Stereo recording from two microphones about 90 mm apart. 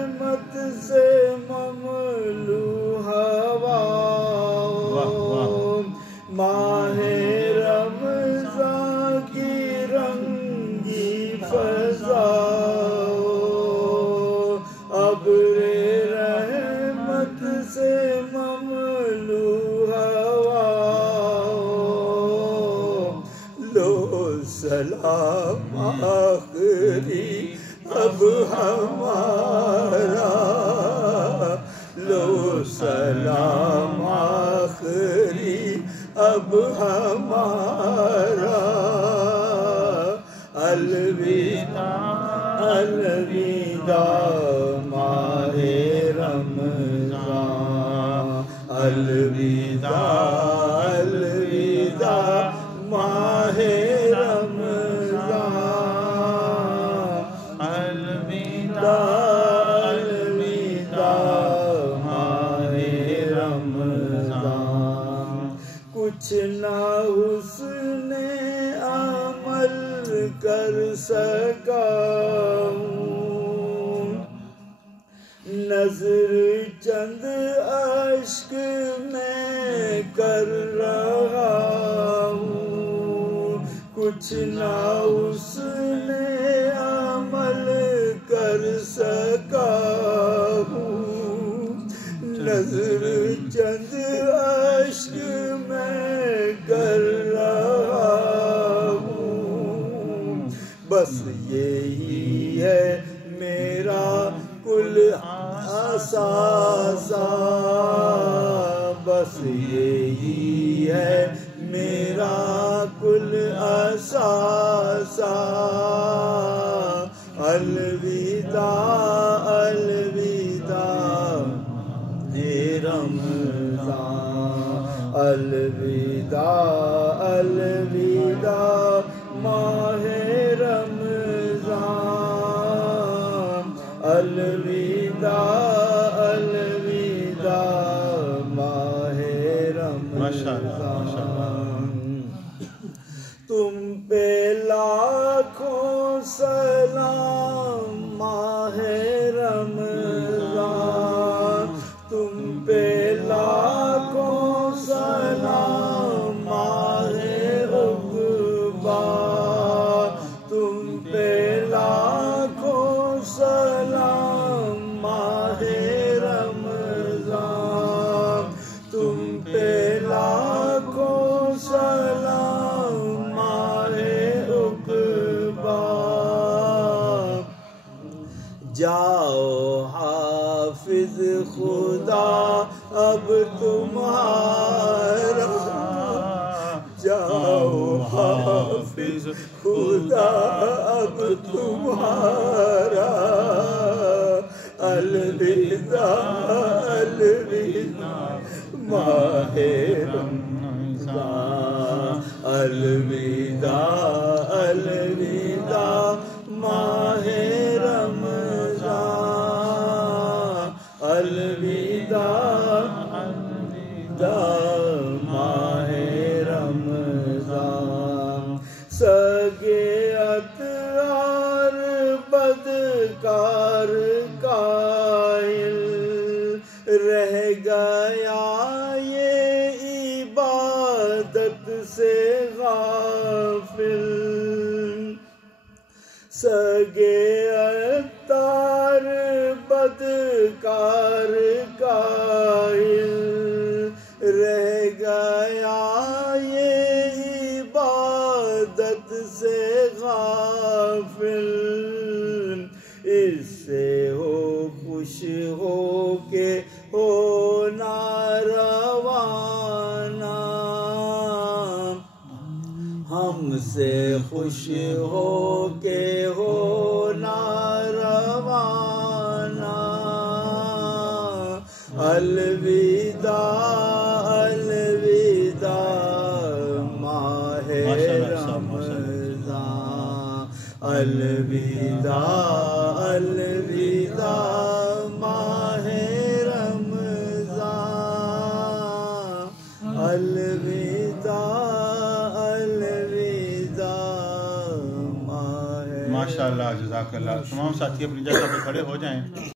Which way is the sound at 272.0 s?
45° right (ahead or behind).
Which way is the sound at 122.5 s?
40° right (ahead or behind).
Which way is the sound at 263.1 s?
45° right (ahead or behind).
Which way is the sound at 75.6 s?
40° right (ahead or behind).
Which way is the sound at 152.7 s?
45° right (ahead or behind).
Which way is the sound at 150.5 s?
35° right (ahead or behind).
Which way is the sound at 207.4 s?
40° right (ahead or behind).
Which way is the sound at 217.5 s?
35° right (ahead or behind).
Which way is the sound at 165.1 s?
40° right (ahead or behind).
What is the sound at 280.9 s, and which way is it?
Mantra, 45° right (ahead or behind).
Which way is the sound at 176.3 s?
40° right (ahead or behind).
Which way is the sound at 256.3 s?
45° right (ahead or behind).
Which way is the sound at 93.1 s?
40° right (ahead or behind).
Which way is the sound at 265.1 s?
45° right (ahead or behind).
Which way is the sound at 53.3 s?
45° right (ahead or behind).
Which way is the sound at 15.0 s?
35° right (ahead or behind).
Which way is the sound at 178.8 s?
45° right (ahead or behind).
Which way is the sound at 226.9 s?
40° right (ahead or behind).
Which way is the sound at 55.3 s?
35° right (ahead or behind).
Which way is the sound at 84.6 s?
35° right (ahead or behind).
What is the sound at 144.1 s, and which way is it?
Mantra, 45° right (ahead or behind).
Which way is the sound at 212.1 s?
45° right (ahead or behind).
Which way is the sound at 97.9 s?
40° right (ahead or behind).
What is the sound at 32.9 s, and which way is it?
Music, 45° right (ahead or behind).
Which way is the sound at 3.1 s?
35° right (ahead or behind).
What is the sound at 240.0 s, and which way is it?
Music, 35° right (ahead or behind).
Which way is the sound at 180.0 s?
45° right (ahead or behind).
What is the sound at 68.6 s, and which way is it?
Music, 40° right (ahead or behind).